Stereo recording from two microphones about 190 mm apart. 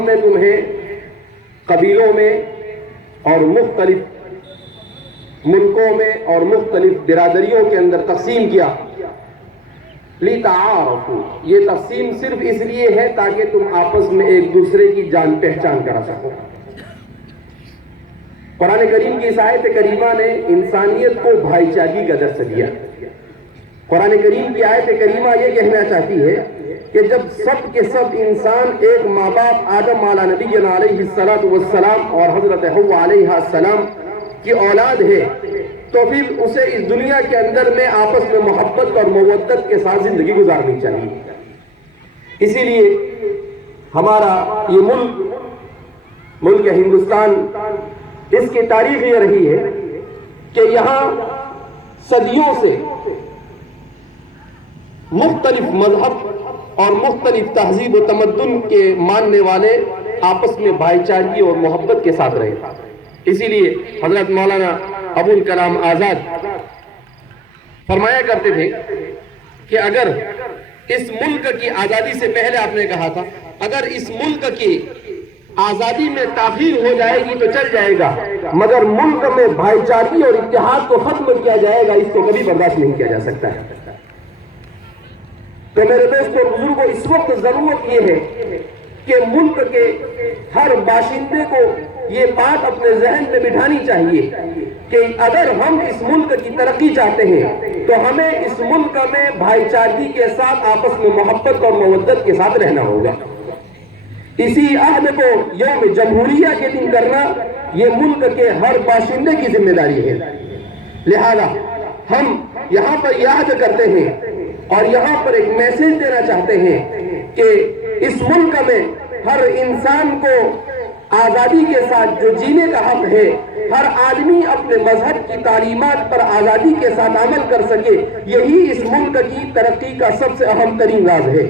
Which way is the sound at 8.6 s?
40° right (ahead or behind).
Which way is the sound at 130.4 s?
30° right (ahead or behind).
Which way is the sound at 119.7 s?
50° right (ahead or behind).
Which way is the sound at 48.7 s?
20° left (ahead or behind).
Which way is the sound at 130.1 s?
50° right (ahead or behind).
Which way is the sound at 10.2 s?
25° right (ahead or behind).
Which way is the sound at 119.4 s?
35° right (ahead or behind).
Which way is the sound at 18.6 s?
40° right (ahead or behind).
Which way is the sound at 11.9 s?
30° right (ahead or behind).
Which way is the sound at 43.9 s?
20° right (ahead or behind).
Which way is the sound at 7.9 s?
40° right (ahead or behind).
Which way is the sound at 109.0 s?
45° right (ahead or behind).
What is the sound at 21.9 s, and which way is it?
A woman's voice, 40° right (ahead or behind).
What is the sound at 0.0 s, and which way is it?
A man's voice, 40° right (ahead or behind).